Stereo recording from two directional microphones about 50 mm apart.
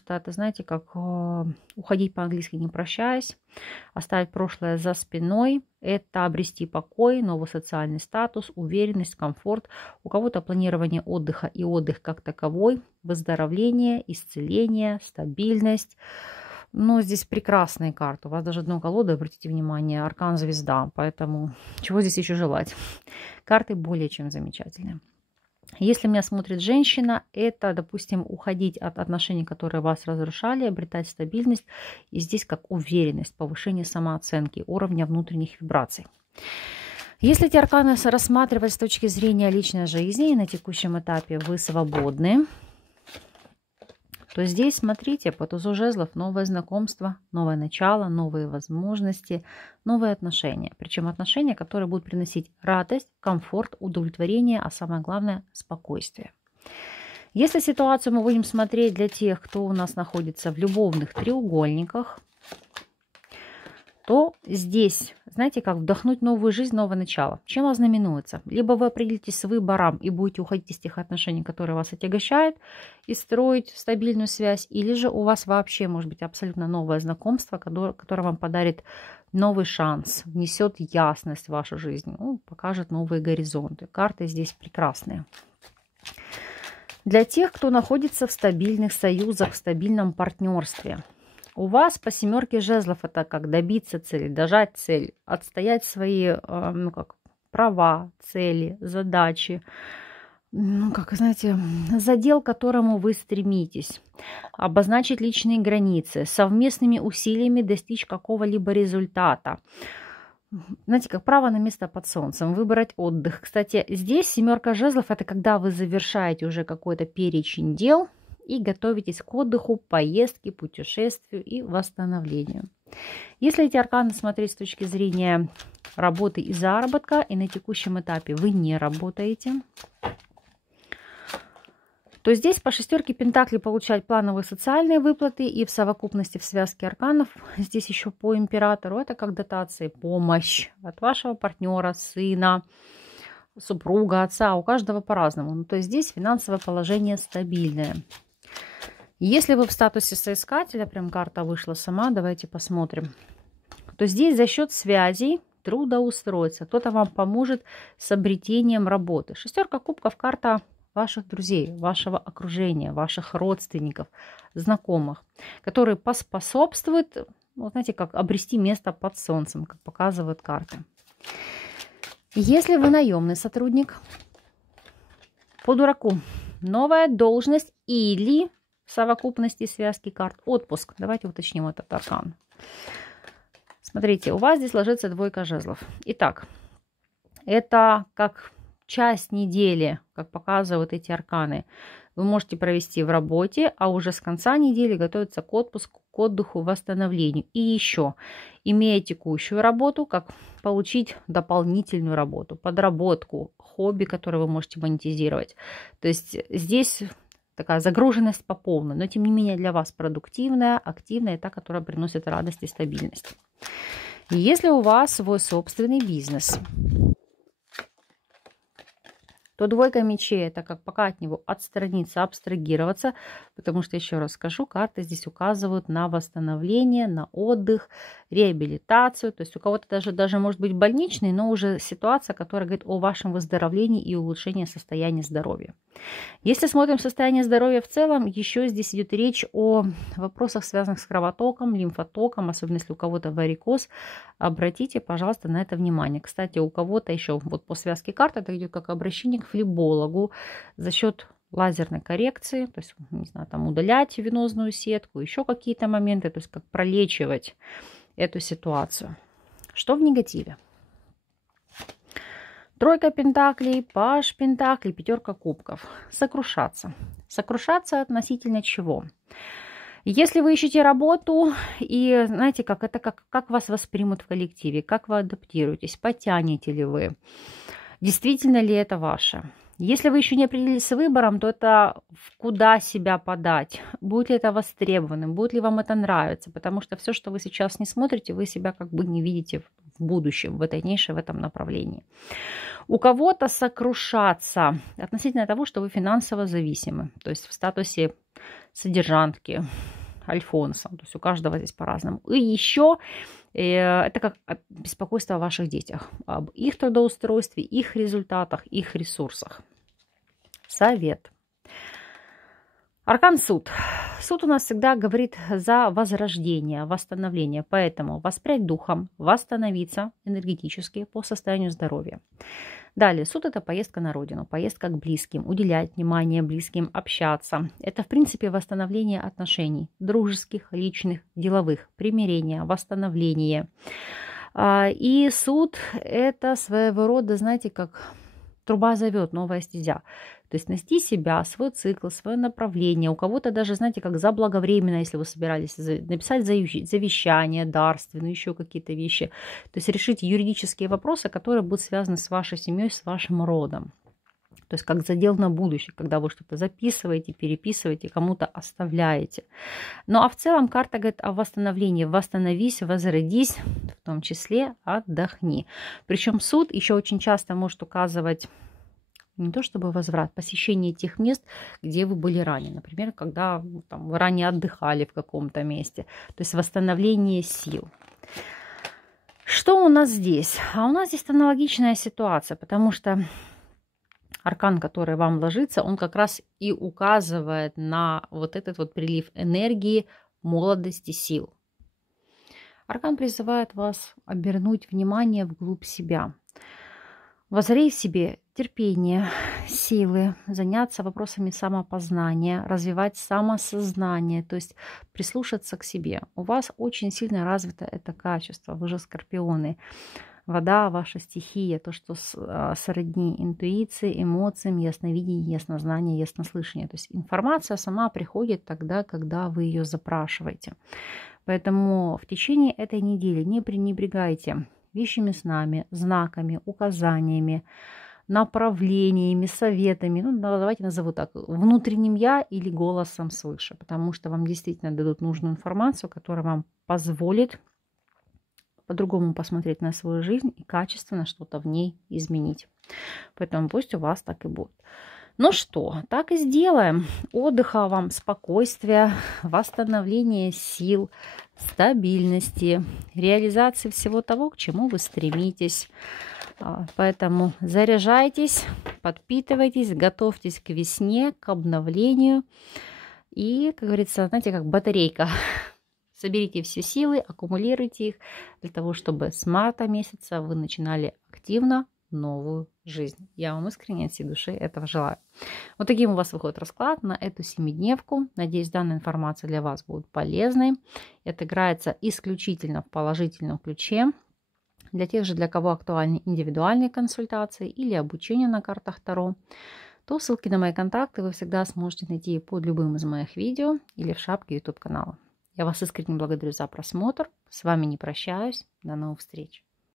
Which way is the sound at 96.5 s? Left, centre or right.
Left.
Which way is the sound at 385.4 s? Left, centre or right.
Left.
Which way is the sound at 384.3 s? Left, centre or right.
Left.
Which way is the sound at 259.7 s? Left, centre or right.
Left.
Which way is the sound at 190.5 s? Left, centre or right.
Centre.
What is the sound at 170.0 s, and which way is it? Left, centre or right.
Speech, left.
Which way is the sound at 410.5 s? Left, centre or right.
Left.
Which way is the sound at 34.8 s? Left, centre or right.
Left.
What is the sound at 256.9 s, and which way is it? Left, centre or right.
Speech, left.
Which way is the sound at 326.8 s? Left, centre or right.
Left.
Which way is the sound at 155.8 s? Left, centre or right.
Left.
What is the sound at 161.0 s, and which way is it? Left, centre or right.
Speech, left.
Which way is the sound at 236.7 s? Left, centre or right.
Left.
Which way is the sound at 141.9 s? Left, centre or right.
Left.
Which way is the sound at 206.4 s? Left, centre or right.
Left.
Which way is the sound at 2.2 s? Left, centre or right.
Left.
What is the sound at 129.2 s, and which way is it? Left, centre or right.
Speech, left.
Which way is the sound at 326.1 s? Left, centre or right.
Left.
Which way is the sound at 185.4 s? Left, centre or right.
Left.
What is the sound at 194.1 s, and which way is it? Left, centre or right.
Speech, left.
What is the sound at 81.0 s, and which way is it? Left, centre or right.
Speech, left.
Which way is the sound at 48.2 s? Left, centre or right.
Centre.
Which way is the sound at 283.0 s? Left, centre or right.
Centre.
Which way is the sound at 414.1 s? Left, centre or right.
Left.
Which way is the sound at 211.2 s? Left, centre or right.
Left.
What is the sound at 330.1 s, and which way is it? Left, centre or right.
Speech, left.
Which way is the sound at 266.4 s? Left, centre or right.
Centre.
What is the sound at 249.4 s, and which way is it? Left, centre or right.
Speech, centre.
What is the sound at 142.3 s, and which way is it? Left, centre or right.
Speech, left.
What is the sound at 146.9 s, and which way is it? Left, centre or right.
A woman's voice, left.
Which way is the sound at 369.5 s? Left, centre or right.
Left.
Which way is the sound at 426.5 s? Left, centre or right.
Left.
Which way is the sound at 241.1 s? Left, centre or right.
Left.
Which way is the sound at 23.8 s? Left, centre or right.
Left.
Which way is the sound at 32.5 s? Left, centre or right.
Left.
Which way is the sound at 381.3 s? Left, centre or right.
Centre.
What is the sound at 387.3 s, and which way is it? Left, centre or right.
Speech, centre.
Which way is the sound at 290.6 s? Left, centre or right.
Centre.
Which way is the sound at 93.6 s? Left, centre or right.
Left.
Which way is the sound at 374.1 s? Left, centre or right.
Left.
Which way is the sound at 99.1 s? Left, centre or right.
Left.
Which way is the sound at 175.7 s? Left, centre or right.
Left.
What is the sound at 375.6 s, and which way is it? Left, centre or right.
A woman's voice, left.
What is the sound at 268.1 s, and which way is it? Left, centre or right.
Speech, left.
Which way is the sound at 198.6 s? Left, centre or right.
Centre.